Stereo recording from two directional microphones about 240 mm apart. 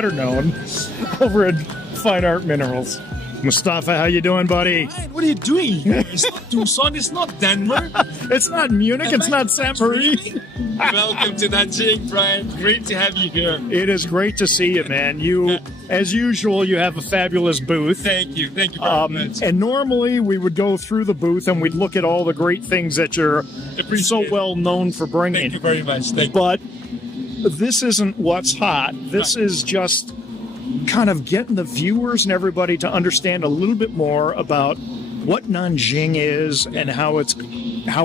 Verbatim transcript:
known over at Fine Art Minerals. Mustafa, how you doing, buddy? Fine. What are you doing here? It's not Tucson, it's not Denver. It's not Munich, Am it's I not Saint Marie. Welcome to Nanjing, Brian. Great to have you here. It is great to see you, man. You, as usual, you have a fabulous booth. Thank you. Thank you very um, much. And normally we would go through the booth and we'd look at all the great things that you're Appreciate so it. well known for bringing. Thank you very much. Thank but you. This isn't what's hot. This right. is just kind of getting the viewers and everybody to understand a little bit more about what Nanjing is and how it's how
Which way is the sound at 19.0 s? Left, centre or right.
Centre.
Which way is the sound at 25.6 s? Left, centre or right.
Left.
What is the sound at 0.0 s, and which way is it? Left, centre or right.
Speech, centre.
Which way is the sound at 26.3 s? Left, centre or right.
Centre.